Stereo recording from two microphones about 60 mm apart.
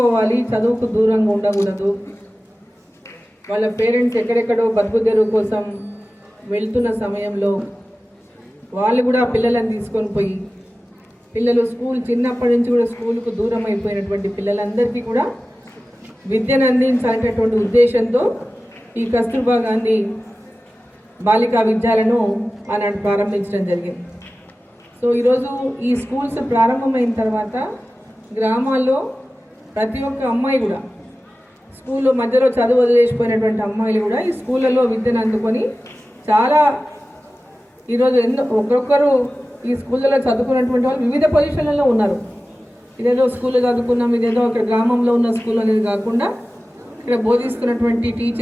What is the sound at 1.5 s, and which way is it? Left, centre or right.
Speech, left.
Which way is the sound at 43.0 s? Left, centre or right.
Right.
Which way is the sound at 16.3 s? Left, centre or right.
Right.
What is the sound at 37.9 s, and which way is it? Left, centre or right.
A man's voice, right.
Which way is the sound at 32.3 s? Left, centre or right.
Right.